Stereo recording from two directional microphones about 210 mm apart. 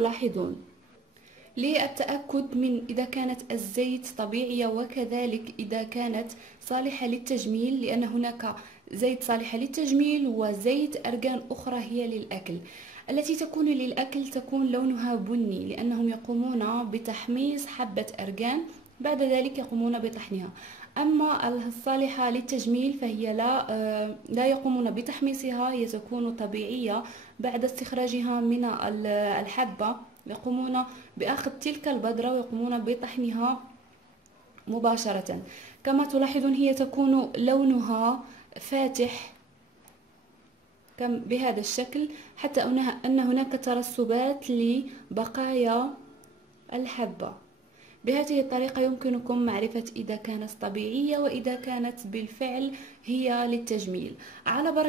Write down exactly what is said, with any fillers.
لاحظون للتأكد من إذا كانت الزيت طبيعية وكذلك إذا كانت صالحة للتجميل، لأن هناك زيت صالحة للتجميل وزيت أرغان أخرى هي للأكل. التي تكون للأكل تكون لونها بني لأنهم يقومون بتحميص حبة أرغان بعد ذلك يقومون بطحنها. أما الصالحة للتجميل فهي لا لا يقومون بتحميصها، هي تكون طبيعية بعد استخراجها من الحبة، يقومون بأخذ تلك البذرة ويقومون بطحنها مباشرة. كما تلاحظون هي تكون لونها فاتح بهذا الشكل، حتى أن هناك ترسبات لبقايا الحبة. بهذه الطريقة يمكنكم معرفة إذا كانت طبيعية وإذا كانت بالفعل هي للتجميل. على بركة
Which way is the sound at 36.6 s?
30° right (ahead or behind).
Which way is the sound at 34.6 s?
35° right (ahead or behind).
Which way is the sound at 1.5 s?
35° right (ahead or behind).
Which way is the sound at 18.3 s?
35° right (ahead or behind).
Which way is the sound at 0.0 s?
30° right (ahead or behind).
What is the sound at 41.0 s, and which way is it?
A woman's voice, 35° right (ahead or behind).